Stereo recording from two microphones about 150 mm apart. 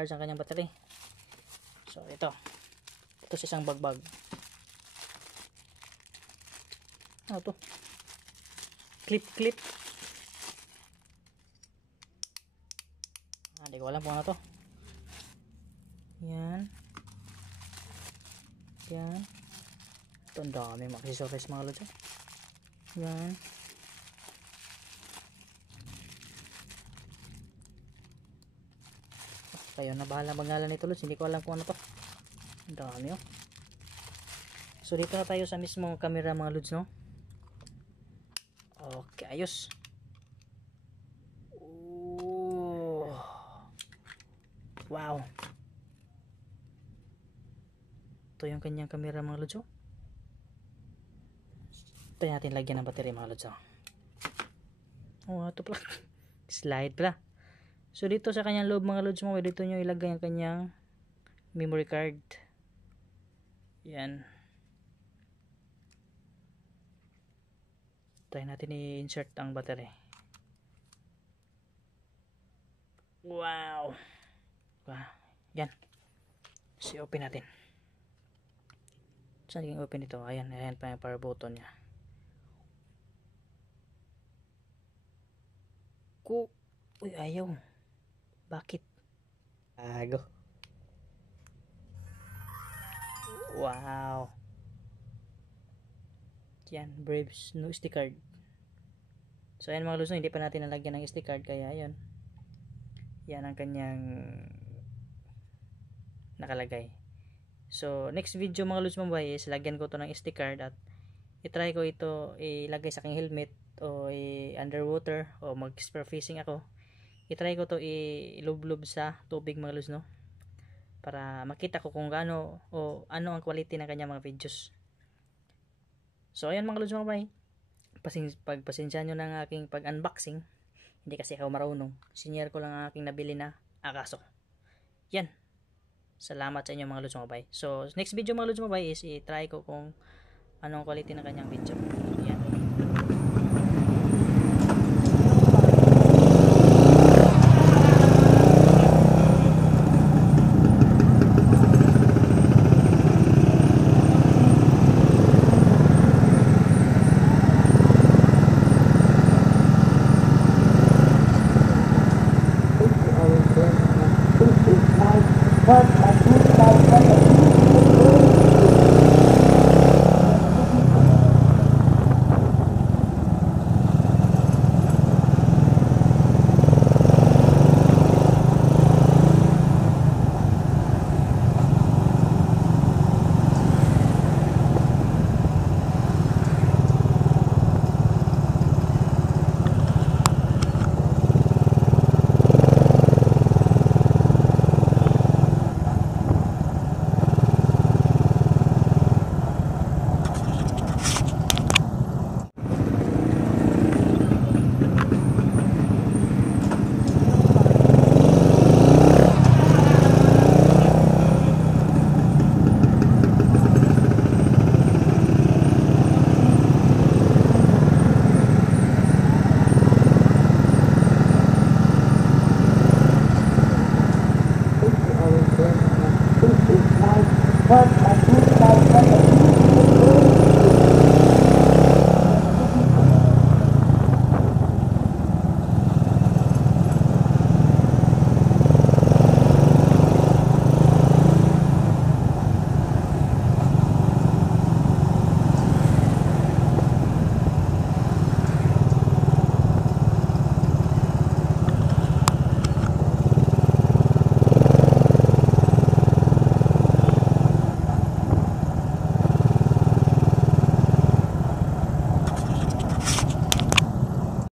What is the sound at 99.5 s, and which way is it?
Speech, 10° right (ahead or behind).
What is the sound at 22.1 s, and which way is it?
Crumpling, 5° right (ahead or behind).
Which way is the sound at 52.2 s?
30° right (ahead or behind).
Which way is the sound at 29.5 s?
25° right (ahead or behind).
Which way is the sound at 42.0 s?
Centre (ahead or behind).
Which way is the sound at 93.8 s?
Centre (ahead or behind).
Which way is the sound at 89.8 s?
20° right (ahead or behind).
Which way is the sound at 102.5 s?
15° right (ahead or behind).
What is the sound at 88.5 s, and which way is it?
Speech, centre (ahead or behind).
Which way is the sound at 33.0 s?
5° right (ahead or behind).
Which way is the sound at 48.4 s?
Centre (ahead or behind).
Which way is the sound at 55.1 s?
5° right (ahead or behind).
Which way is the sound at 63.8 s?
Centre (ahead or behind).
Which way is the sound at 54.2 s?
20° right (ahead or behind).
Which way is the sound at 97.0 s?
25° right (ahead or behind).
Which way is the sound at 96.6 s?
10° right (ahead or behind).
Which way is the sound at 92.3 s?
25° right (ahead or behind).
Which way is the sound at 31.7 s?
5° right (ahead or behind).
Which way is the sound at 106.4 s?
10° right (ahead or behind).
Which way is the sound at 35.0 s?
15° right (ahead or behind).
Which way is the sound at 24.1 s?
Centre (ahead or behind).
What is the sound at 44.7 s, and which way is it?
Speech, centre (ahead or behind).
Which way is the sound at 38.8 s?
Centre (ahead or behind).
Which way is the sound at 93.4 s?
15° right (ahead or behind).